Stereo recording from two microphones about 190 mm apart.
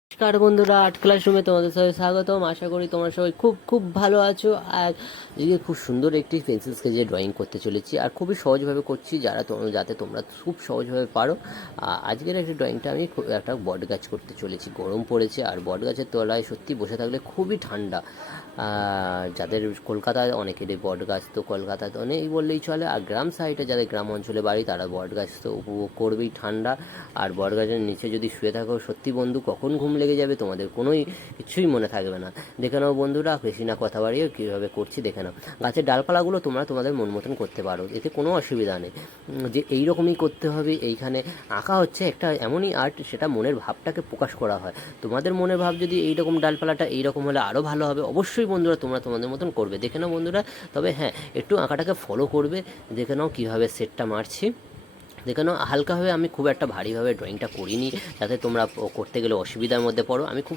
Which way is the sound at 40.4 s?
10° left (ahead or behind).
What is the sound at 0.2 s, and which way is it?
Speech, 45° left (ahead or behind).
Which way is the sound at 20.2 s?
15° left (ahead or behind).